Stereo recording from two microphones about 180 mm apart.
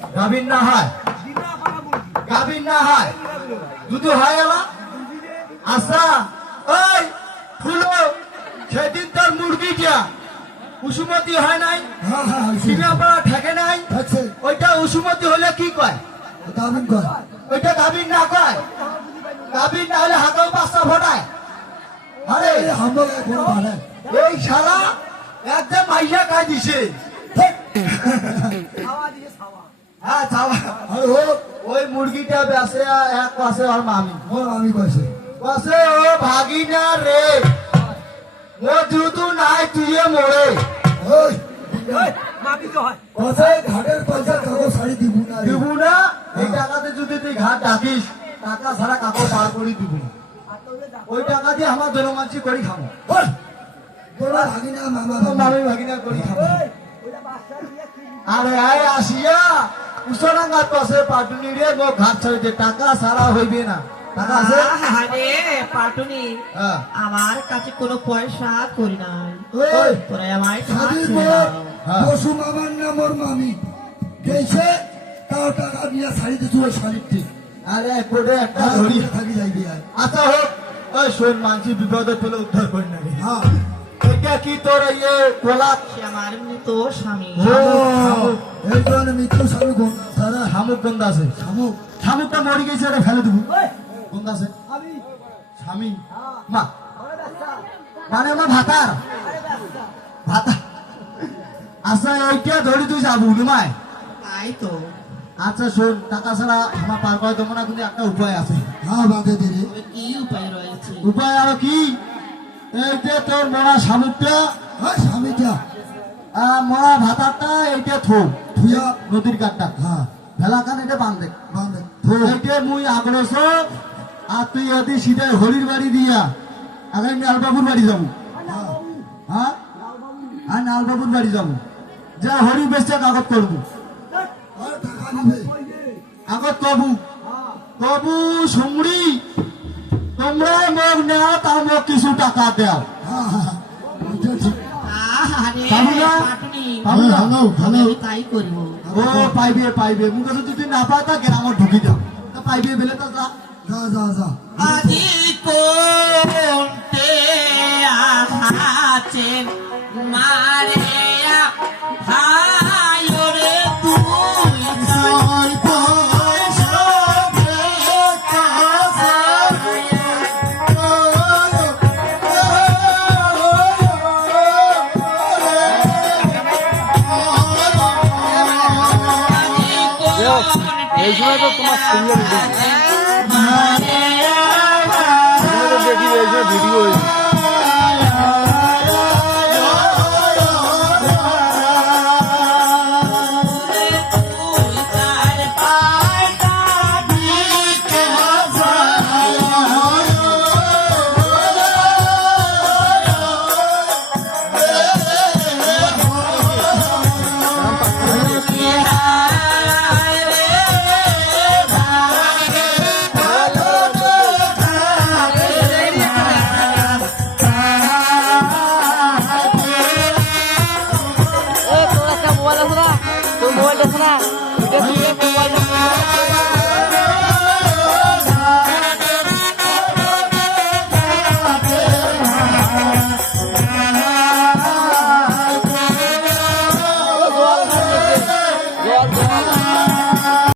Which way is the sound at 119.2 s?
20° left (ahead or behind).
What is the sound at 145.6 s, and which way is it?
A man's voice, 20° left (ahead or behind).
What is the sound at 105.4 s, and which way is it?
Speech, 20° left (ahead or behind).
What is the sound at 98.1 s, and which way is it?
Speech, 15° left (ahead or behind).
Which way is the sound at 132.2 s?
20° left (ahead or behind).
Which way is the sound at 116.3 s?
20° left (ahead or behind).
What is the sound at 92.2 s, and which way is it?
A man's voice, 10° left (ahead or behind).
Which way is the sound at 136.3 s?
20° left (ahead or behind).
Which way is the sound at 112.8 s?
20° left (ahead or behind).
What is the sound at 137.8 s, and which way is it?
A man's voice, 20° left (ahead or behind).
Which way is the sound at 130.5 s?
20° left (ahead or behind).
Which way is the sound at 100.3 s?
20° left (ahead or behind).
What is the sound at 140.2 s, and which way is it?
A man's voice, 20° left (ahead or behind).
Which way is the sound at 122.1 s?
20° left (ahead or behind).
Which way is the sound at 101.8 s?
20° left (ahead or behind).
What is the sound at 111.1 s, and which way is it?
A man's voice, 20° left (ahead or behind).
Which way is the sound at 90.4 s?
20° left (ahead or behind).